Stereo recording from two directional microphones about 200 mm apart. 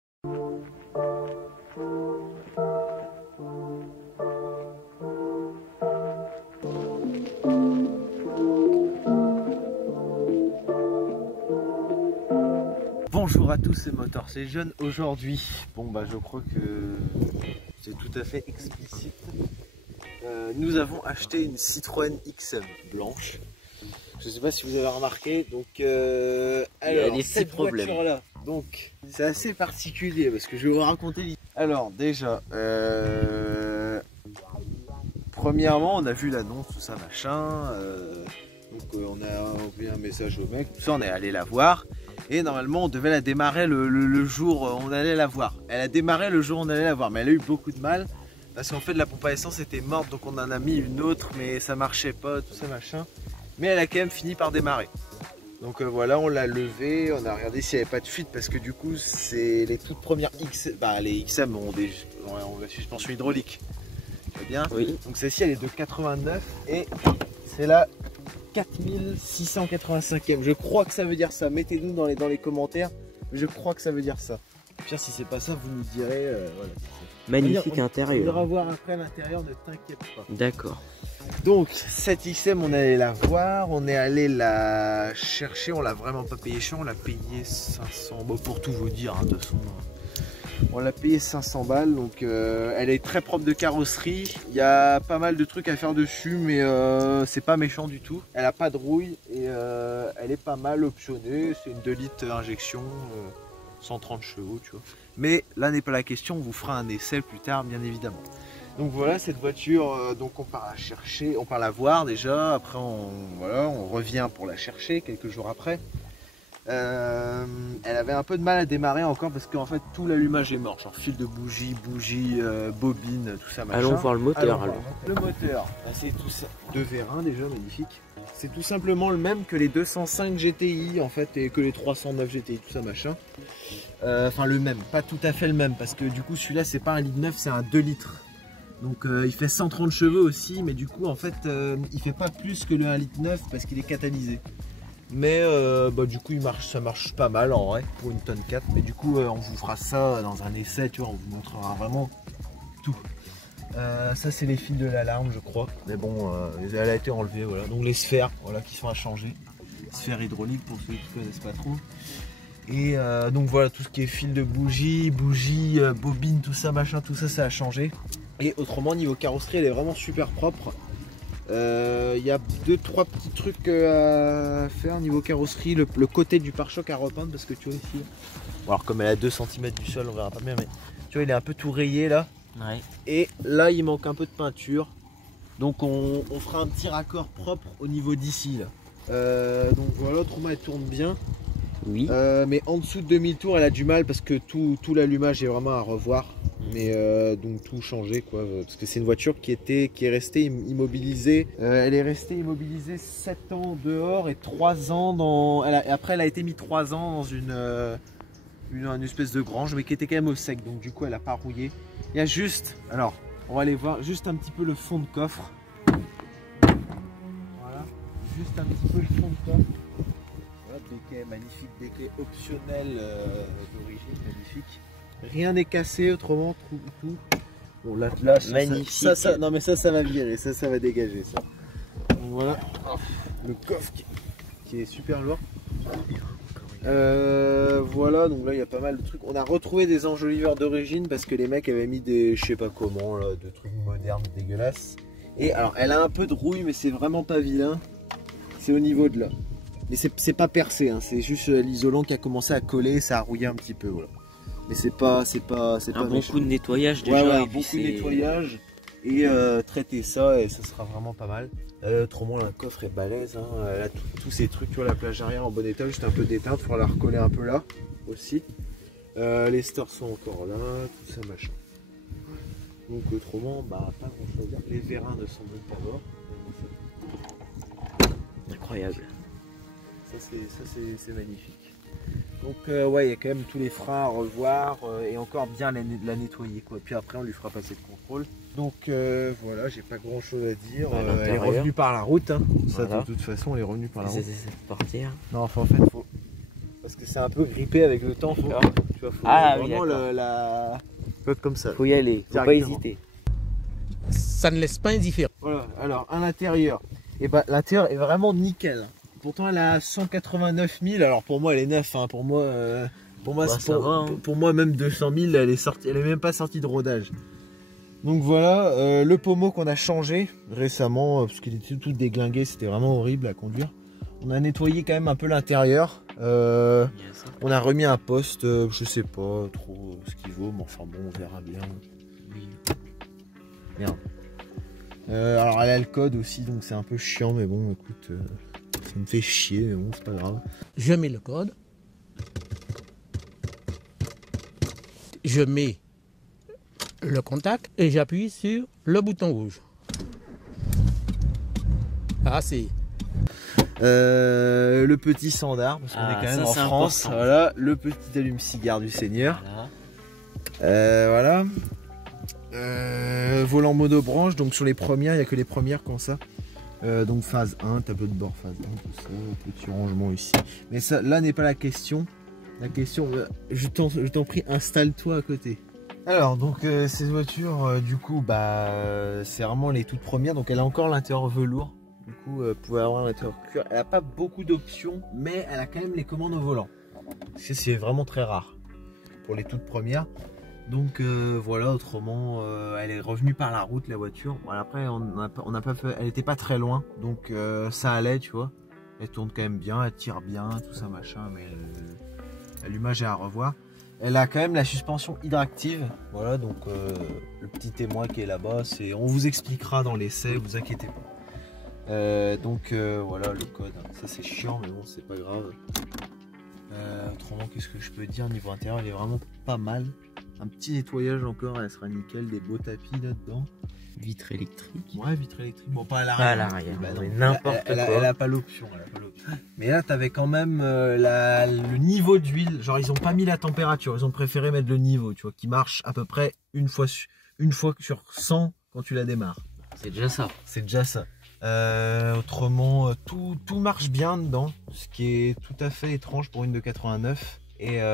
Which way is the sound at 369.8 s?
35° right (ahead or behind).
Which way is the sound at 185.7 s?
30° left (ahead or behind).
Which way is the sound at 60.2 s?
35° left (ahead or behind).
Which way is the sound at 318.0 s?
40° right (ahead or behind).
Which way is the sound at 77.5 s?
15° right (ahead or behind).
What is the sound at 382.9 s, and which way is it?
Speech, 50° right (ahead or behind).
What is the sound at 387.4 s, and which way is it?
Speech, 35° left (ahead or behind).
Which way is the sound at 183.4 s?
20° right (ahead or behind).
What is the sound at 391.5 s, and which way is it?
Speech, 55° left (ahead or behind).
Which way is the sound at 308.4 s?
50° right (ahead or behind).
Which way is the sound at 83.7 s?
5° right (ahead or behind).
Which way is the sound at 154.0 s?
50° left (ahead or behind).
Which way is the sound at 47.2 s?
5° right (ahead or behind).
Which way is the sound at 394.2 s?
5° left (ahead or behind).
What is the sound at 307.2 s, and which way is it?
Speech, 20° right (ahead or behind).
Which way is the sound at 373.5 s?
45° right (ahead or behind).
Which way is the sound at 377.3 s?
15° left (ahead or behind).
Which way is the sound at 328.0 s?
30° right (ahead or behind).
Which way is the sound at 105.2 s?
15° left (ahead or behind).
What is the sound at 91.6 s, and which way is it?
Speech, 5° left (ahead or behind).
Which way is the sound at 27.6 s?
40° left (ahead or behind).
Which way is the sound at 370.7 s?
55° right (ahead or behind).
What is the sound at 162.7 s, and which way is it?
Speech, 45° left (ahead or behind).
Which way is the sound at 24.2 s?
25° left (ahead or behind).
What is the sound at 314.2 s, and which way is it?
Speech, 10° right (ahead or behind).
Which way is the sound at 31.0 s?
10° left (ahead or behind).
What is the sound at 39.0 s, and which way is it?
Speech, 45° left (ahead or behind).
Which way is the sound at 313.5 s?
15° left (ahead or behind).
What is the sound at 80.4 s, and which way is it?
Speech, centre (ahead or behind).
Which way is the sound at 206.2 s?
10° right (ahead or behind).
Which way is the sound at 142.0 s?
35° left (ahead or behind).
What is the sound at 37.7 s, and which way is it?
Music, 20° left (ahead or behind).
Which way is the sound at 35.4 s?
10° left (ahead or behind).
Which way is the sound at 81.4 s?
35° left (ahead or behind).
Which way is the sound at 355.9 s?
30° left (ahead or behind).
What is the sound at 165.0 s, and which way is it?
Speech, 25° left (ahead or behind).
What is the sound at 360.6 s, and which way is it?
Speech, 55° right (ahead or behind).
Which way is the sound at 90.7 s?
20° left (ahead or behind).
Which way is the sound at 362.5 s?
45° right (ahead or behind).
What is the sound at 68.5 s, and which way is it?
Speech, 25° left (ahead or behind).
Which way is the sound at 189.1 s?
50° left (ahead or behind).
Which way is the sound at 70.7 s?
30° left (ahead or behind).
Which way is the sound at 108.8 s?
5° right (ahead or behind).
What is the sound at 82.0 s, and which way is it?
Speech, centre (ahead or behind).